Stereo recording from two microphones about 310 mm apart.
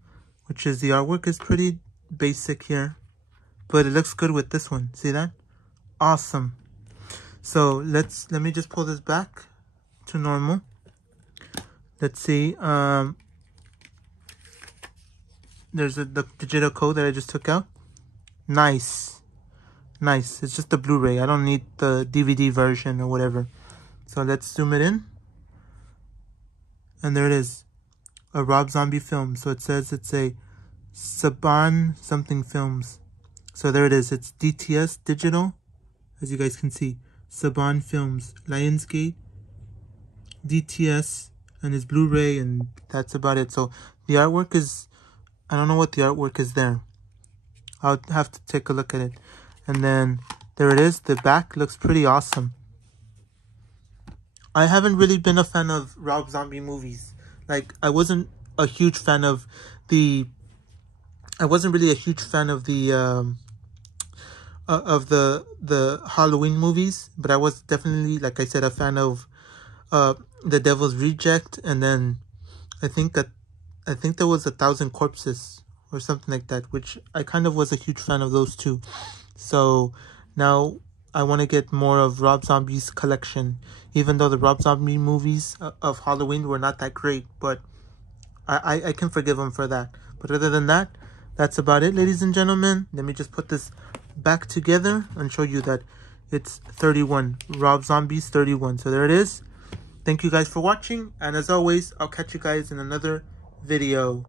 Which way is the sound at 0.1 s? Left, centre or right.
Centre.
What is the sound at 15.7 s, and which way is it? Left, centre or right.
Speech, centre.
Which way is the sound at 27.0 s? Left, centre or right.
Centre.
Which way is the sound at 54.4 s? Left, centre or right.
Centre.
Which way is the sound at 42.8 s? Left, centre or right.
Centre.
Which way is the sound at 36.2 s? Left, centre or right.
Centre.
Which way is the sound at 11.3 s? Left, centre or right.
Centre.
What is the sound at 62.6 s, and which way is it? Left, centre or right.
Speech, centre.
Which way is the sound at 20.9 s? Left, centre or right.
Centre.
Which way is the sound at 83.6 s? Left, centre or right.
Centre.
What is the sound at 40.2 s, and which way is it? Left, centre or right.
Clicking, centre.